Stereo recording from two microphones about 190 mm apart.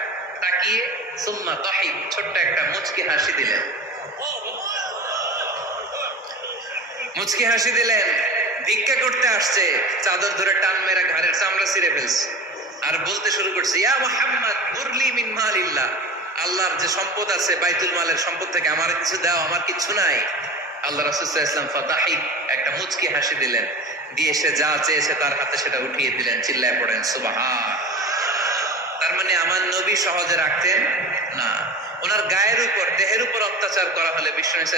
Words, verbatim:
তাকিয়ে সুম্মা দাহিক, ছোট্ট একটা মুচকি হাসি দিলেন। মুচকি হাসি দিলেন, ভিক্ষা করতে আসছে, চাদর ধরে টান মেরে ঘাড়ের চামড়া ছিঁড়ে ফেলছে, আর বলতে শুরু করছে, ইয়া মুহাম্মদ মুরলি মিন মালিল্লাহ, আল্লাহর যে সম্পদ আছে বাইতুল মালের সম্পদ থেকে আমার কিছু দাও, আমার কিছু নাই। আল্লাহ রাসূল সাল্লাল্লাহু আলাইহি ওয়াসাল্লাম ফাদাহিক, একটা মুচকি হাসি দিলেন, দিয়ে সে যা চেয়েছে তার হাতে সেটা উঠিয়ে দিলেন। চিল্লায় পড়েন সুবহান। তার মানে আমার নবী সহজে রাখতেন না। ওনার গায়ের উপর, দেহের উপর অত্যাচার করা হলে বিশ্ব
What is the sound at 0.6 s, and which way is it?
A man's voice, centre (ahead or behind).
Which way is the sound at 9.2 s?
15° right (ahead or behind).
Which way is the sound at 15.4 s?
20° right (ahead or behind).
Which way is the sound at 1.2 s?
20° right (ahead or behind).